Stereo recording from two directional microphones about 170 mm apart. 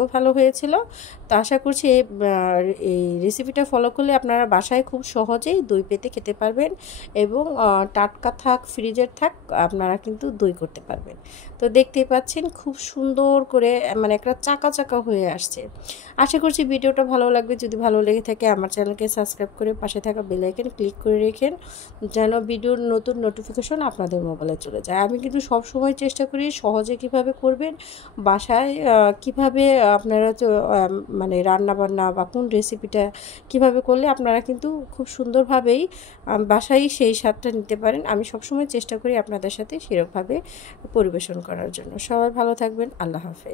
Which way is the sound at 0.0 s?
45° left (ahead or behind).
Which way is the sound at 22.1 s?
35° left (ahead or behind).